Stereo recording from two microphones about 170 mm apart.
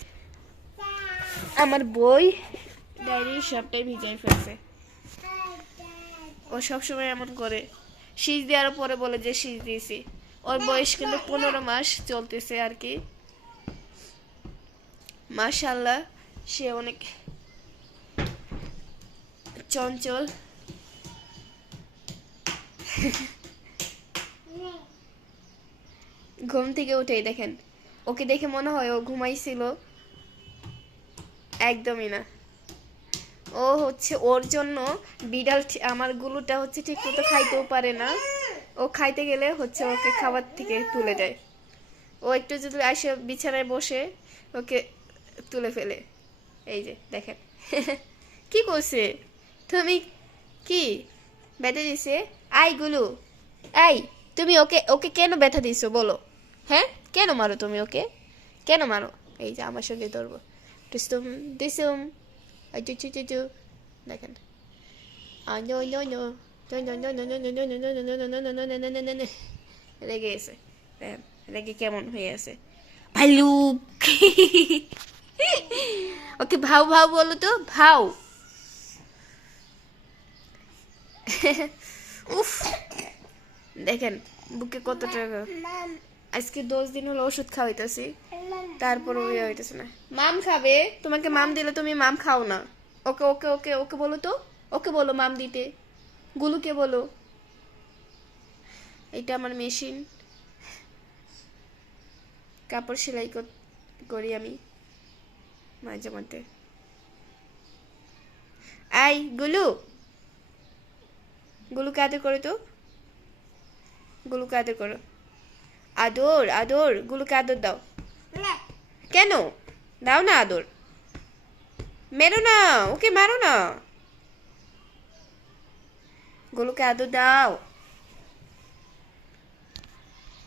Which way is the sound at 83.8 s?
Centre (ahead or behind).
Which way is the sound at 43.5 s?
Centre (ahead or behind).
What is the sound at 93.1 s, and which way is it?
Speech, 15° right (ahead or behind).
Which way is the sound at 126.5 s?
10° left (ahead or behind).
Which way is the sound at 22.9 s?
10° right (ahead or behind).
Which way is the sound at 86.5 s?
30° left (ahead or behind).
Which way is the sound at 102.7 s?
10° right (ahead or behind).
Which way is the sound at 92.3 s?
20° left (ahead or behind).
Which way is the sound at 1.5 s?
20° right (ahead or behind).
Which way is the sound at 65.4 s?
20° right (ahead or behind).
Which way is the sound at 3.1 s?
35° right (ahead or behind).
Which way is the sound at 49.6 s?
5° right (ahead or behind).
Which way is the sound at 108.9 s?
Centre (ahead or behind).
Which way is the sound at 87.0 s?
40° left (ahead or behind).